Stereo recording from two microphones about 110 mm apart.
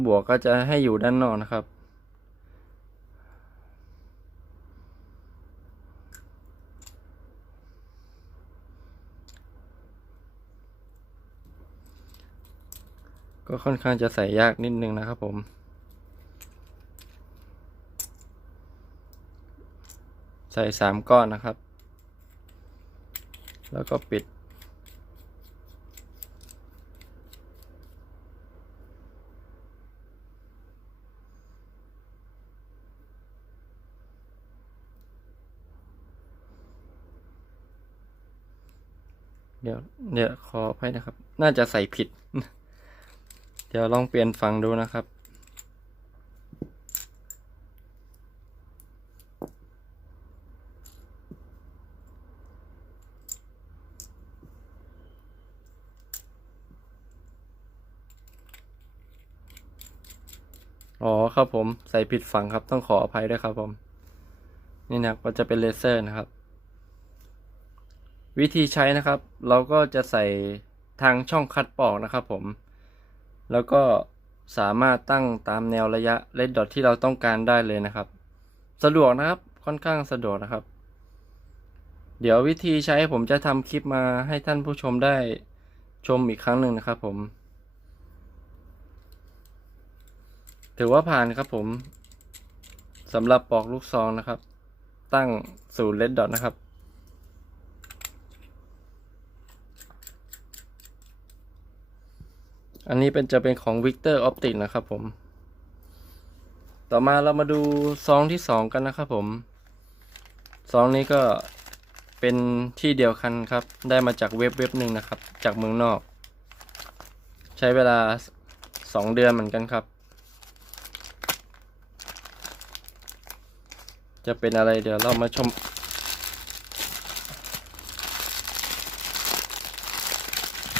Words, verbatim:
บวกก็จะให้อยู่ด้านนอกนะครับก็ค่อนข้างจะใส่ยากนิดนึงนะครับผมใส่สามก้อนนะครับแล้วก็ปิดเดี๋ยวเดี๋ยวขอให้นะครับน่าจะใส่ผิดเดี๋ยวลองเปลี่ยนฝั่งดูนะครับอ๋อครับผมใส่ผิดฝั่งครับต้องขออภัยด้วยครับผมนี่นะก็จะเป็นเลเซอร์นะครับวิธีใช้นะครับเราก็จะใส่ทางช่องคัดปอกนะครับผมแล้วก็สามารถตั้งตามแนวระยะเลดดอทที่เราต้องการได้เลยนะครับสะดวกนะครับค่อนข้างสะดวกนะครับเดี๋ยววิธีใช้ผมจะทำคลิปมาให้ท่านผู้ชมได้ชมอีกครั้งหนึ่งนะครับผมถือว่าผ่านครับผมสำหรับปอกลูกซองนะครับตั้งศูนย์เลดดอทนะครับอันนี้เป็นจะเป็นของ Victor Optic นะครับผมต่อมาเรามาดูซองที่สองกันนะครับผมซองนี้ก็เป็นที่เดียวกันครับได้มาจากเว็บเว็บหนึ่งนะครับจากเมืองนอกใช้เวลาสองเดือนเหมือนกันครับจะเป็นอะไรเดี๋ยวเรามาชม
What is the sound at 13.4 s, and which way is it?
Speech, 10° right (ahead or behind).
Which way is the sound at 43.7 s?
5° right (ahead or behind).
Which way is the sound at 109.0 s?
Centre (ahead or behind).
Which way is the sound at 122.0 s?
30° left (ahead or behind).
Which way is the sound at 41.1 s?
5° right (ahead or behind).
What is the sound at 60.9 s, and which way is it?
Speech, 10° right (ahead or behind).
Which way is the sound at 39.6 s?
15° right (ahead or behind).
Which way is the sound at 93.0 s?
10° right (ahead or behind).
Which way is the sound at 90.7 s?
15° right (ahead or behind).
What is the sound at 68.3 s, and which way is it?
Speech, 15° right (ahead or behind).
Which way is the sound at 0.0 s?
20° right (ahead or behind).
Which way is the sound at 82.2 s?
5° right (ahead or behind).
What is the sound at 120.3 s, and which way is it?
Tearing, 30° left (ahead or behind).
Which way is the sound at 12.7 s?
25° left (ahead or behind).